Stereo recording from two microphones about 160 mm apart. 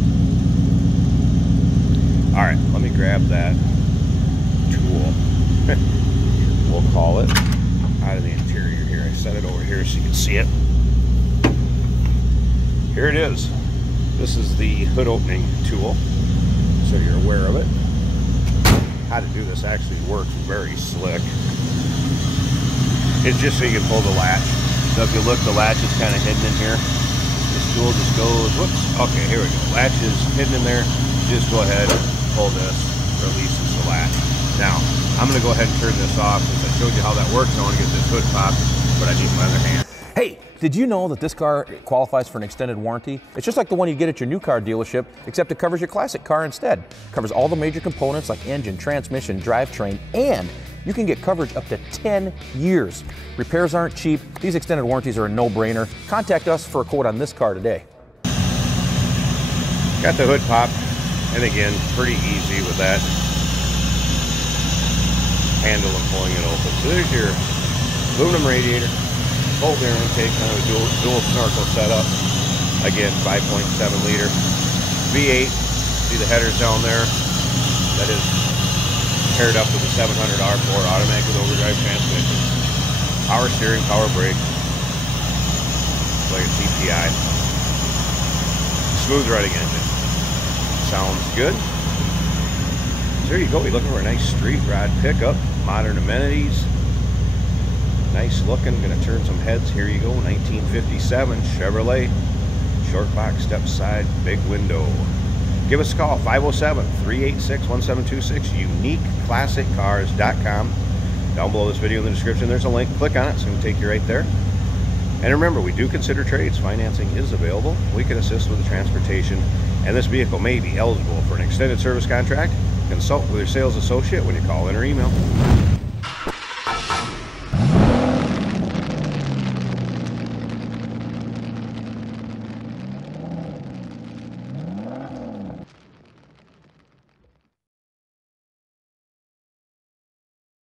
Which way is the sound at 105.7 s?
5° left (ahead or behind).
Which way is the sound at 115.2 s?
Centre (ahead or behind).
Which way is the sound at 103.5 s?
5° left (ahead or behind).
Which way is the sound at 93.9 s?
10° left (ahead or behind).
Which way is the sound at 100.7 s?
5° left (ahead or behind).